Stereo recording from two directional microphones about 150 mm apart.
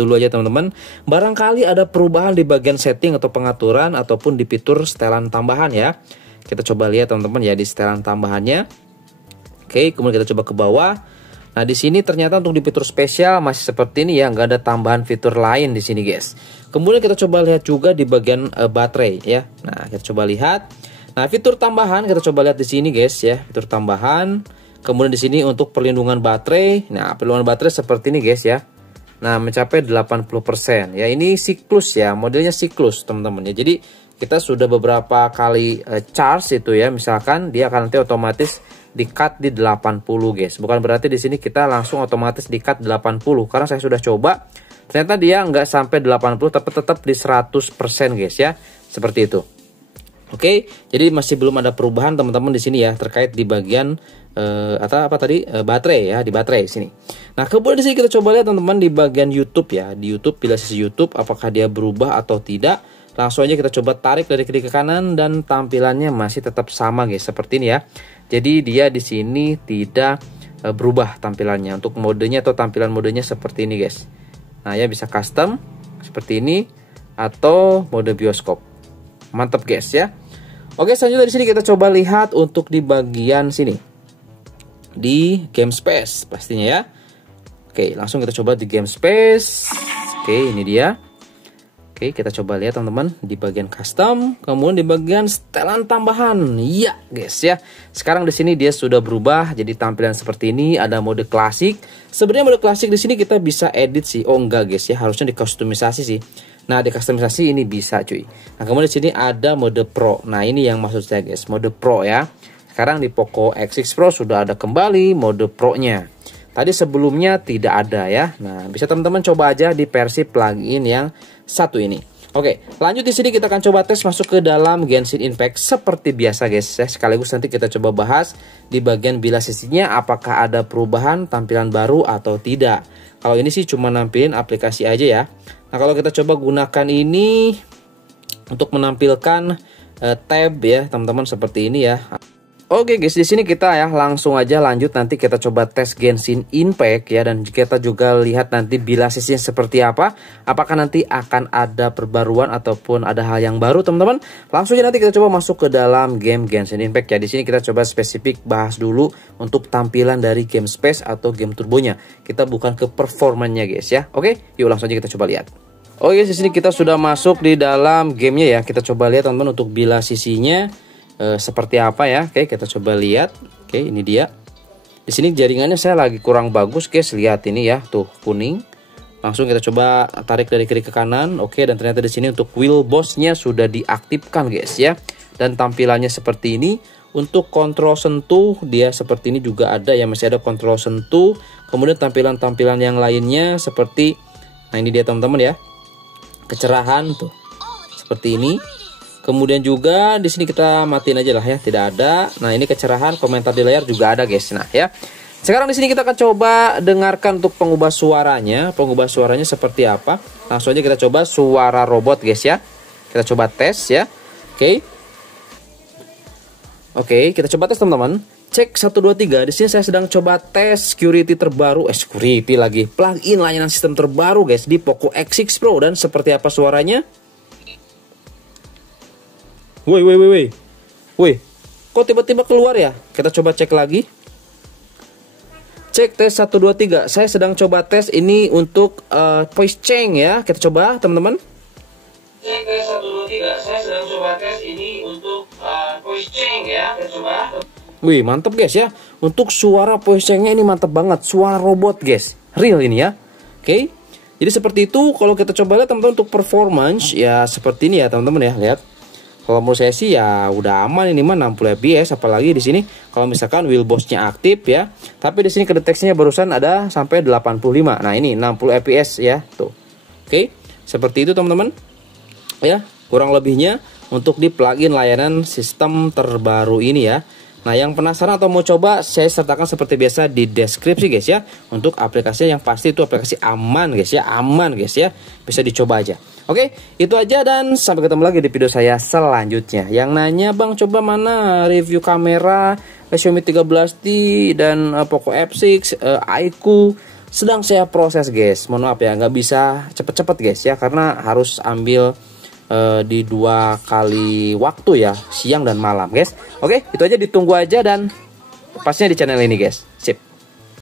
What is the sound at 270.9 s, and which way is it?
Speech, 50° right (ahead or behind).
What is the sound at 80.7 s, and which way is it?
Speech, 30° right (ahead or behind).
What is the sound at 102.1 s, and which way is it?
Speech, 45° right (ahead or behind).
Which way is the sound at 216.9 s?
55° right (ahead or behind).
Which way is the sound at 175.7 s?
20° right (ahead or behind).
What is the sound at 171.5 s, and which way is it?
Speech, 10° right (ahead or behind).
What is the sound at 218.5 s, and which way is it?
Speech, 75° right (ahead or behind).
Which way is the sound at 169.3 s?
40° right (ahead or behind).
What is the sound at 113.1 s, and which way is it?
Speech, 35° right (ahead or behind).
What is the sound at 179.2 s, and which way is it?
Speech, 55° right (ahead or behind).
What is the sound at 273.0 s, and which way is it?
Speech, 55° right (ahead or behind).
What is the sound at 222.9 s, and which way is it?
Speech, 60° right (ahead or behind).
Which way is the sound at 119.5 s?
15° right (ahead or behind).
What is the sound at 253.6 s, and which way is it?
Speech, 45° right (ahead or behind).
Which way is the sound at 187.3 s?
45° right (ahead or behind).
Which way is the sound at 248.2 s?
45° right (ahead or behind).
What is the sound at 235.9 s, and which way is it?
Speech, 70° right (ahead or behind).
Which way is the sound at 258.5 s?
35° right (ahead or behind).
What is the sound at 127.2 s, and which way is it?
Speech, 25° right (ahead or behind).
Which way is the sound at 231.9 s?
55° right (ahead or behind).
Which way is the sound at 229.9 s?
60° right (ahead or behind).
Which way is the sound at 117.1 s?
10° right (ahead or behind).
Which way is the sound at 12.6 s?
30° right (ahead or behind).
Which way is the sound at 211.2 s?
15° right (ahead or behind).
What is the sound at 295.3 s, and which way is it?
Speech, 45° right (ahead or behind).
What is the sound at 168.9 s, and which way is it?
Speech, 20° right (ahead or behind).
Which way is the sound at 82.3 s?
35° right (ahead or behind).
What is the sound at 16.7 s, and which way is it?
Speech, 55° right (ahead or behind).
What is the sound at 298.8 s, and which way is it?
Speech, 40° right (ahead or behind).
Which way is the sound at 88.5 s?
20° right (ahead or behind).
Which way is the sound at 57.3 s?
40° right (ahead or behind).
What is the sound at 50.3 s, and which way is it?
Speech, 45° right (ahead or behind).